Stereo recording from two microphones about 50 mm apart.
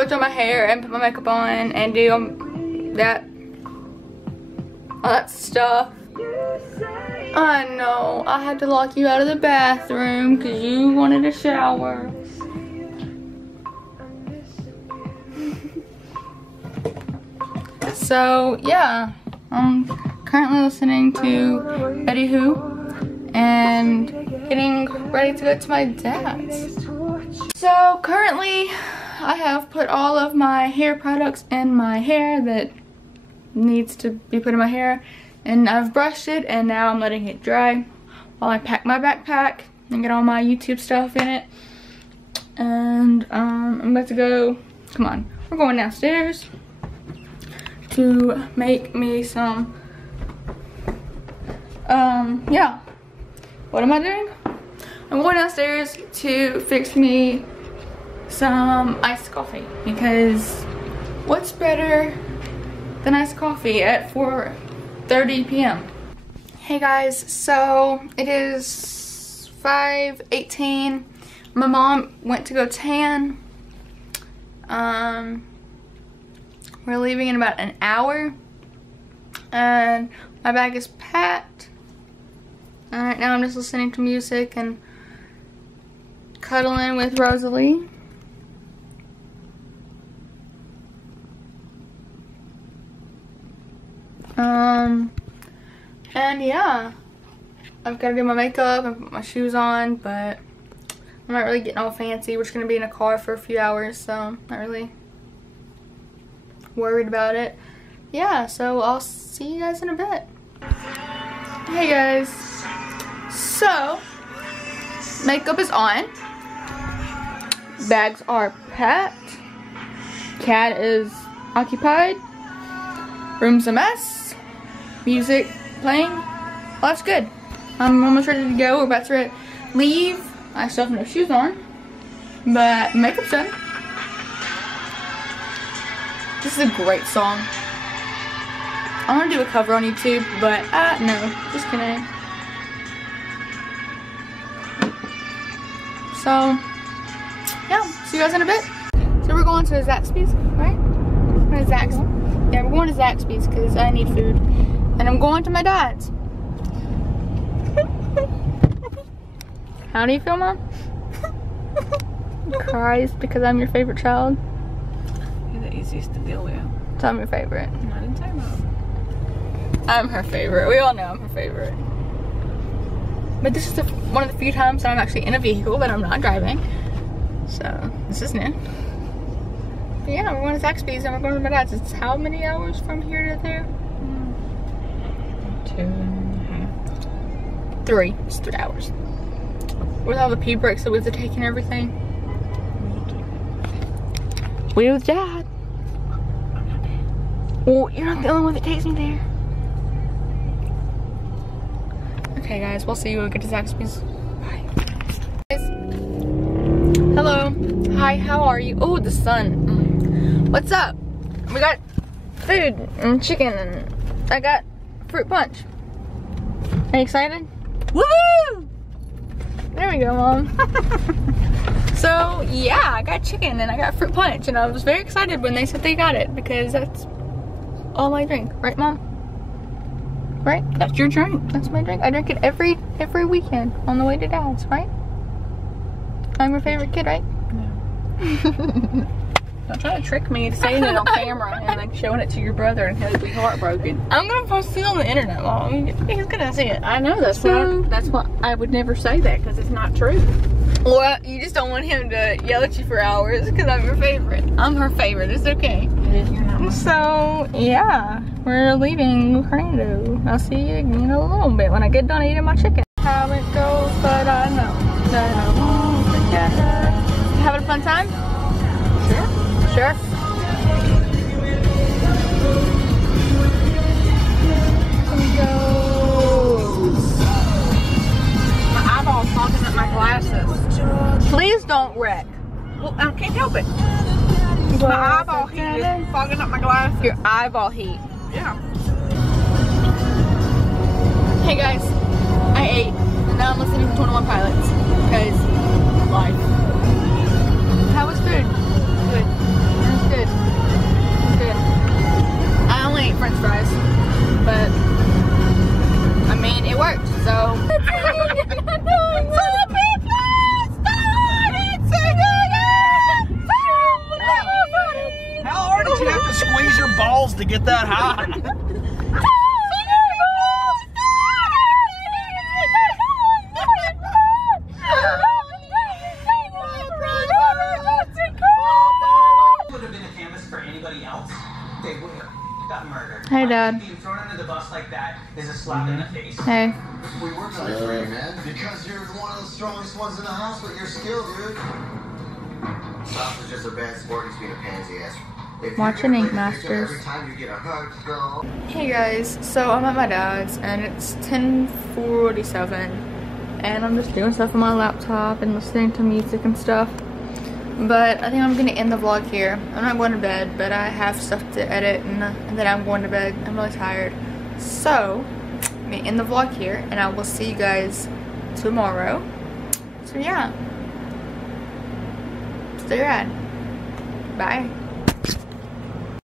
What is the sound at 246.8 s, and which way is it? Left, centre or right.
Speech, centre.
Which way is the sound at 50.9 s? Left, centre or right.
Centre.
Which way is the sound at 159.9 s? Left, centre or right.
Centre.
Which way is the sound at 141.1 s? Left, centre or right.
Centre.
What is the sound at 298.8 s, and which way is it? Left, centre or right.
Music, centre.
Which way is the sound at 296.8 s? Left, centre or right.
Centre.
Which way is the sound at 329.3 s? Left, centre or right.
Centre.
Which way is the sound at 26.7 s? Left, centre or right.
Centre.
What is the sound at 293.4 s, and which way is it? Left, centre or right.
Speech, centre.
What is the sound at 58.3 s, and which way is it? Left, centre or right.
A woman's voice, centre.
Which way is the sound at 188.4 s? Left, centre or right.
Centre.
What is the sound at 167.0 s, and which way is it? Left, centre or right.
Speech, centre.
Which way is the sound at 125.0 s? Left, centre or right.
Centre.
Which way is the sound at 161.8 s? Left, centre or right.
Centre.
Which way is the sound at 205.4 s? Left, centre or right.
Centre.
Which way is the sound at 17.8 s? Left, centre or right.
Centre.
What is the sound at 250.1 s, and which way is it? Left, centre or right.
Vehicle, centre.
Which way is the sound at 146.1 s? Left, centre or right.
Centre.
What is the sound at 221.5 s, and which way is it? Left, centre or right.
Vehicle, centre.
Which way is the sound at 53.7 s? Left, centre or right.
Centre.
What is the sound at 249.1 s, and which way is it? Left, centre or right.
Speech, centre.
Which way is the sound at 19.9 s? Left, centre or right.
Centre.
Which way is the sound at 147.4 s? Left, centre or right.
Centre.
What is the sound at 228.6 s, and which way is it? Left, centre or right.
Speech, left.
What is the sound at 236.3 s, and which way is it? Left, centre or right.
Speech, centre.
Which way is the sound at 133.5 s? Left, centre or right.
Centre.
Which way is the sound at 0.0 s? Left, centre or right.
Centre.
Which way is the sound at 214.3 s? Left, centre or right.
Centre.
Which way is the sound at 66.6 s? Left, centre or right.
Centre.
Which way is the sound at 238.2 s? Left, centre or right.
Centre.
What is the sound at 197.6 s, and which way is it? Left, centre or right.
Speech, centre.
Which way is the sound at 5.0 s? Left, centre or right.
Centre.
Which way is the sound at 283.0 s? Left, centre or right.
Centre.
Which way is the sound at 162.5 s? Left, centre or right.
Centre.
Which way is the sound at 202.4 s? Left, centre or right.
Centre.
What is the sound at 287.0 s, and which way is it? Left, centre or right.
Speech, centre.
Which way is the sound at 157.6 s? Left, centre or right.
Centre.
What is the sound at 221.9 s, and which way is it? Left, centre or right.
A woman's voice, centre.